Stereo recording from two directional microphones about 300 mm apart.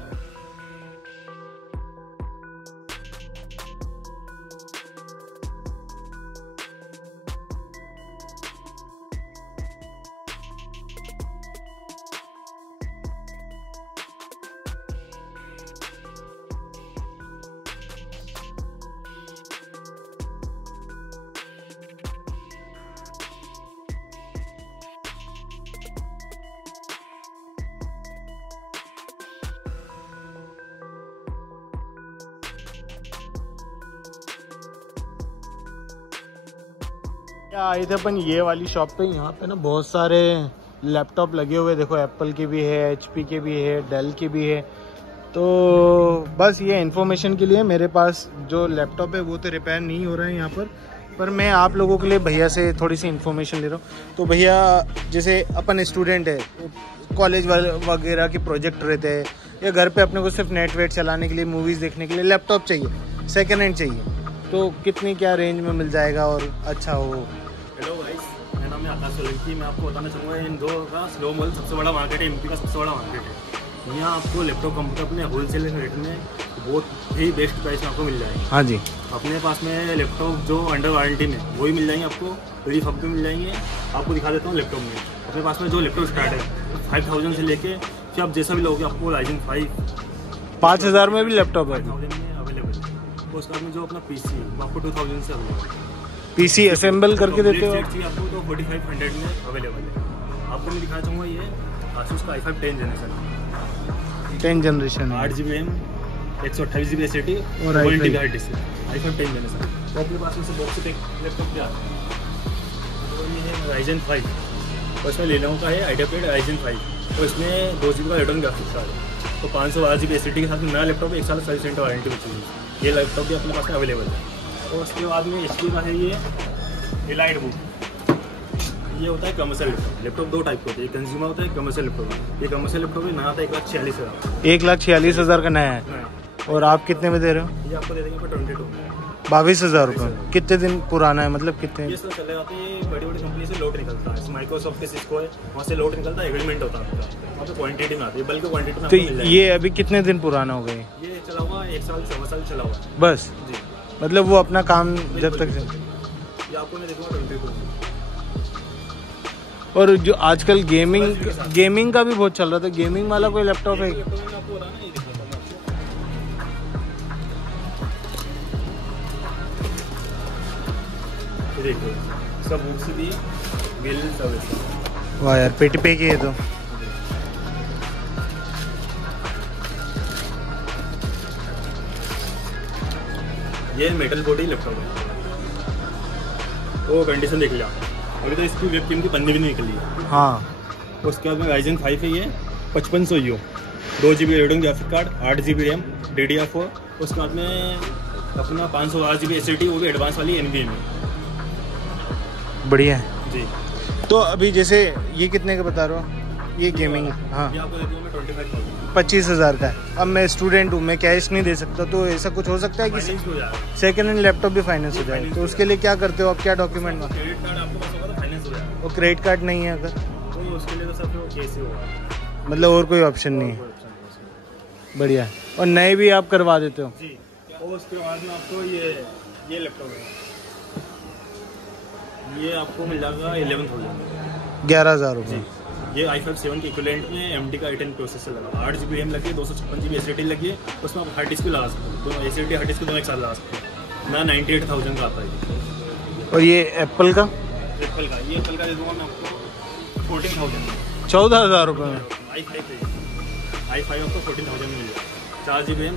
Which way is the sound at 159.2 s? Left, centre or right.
Centre.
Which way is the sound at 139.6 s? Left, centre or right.
Centre.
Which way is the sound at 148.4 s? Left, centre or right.
Centre.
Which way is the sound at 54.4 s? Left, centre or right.
Centre.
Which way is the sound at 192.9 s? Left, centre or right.
Centre.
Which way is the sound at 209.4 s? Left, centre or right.
Centre.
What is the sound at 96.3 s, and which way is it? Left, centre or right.
Speech, centre.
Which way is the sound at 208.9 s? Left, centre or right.
Centre.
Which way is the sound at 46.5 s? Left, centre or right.
Centre.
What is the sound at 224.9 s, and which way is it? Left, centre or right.
Speech, centre.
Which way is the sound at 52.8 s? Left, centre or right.
Centre.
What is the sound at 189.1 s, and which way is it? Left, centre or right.
Speech, right.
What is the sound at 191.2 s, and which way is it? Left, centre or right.
Speech, right.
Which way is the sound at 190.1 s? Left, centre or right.
Centre.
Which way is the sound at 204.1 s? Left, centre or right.
Centre.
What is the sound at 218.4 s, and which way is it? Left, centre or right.
Speech, centre.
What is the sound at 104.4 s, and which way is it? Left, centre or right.
Speech, centre.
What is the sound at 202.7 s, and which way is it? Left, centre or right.
Speech, centre.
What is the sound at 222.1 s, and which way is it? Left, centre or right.
Speech, centre.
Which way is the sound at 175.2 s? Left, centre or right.
Centre.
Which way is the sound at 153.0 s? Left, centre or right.
Centre.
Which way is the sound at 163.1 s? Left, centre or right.
Centre.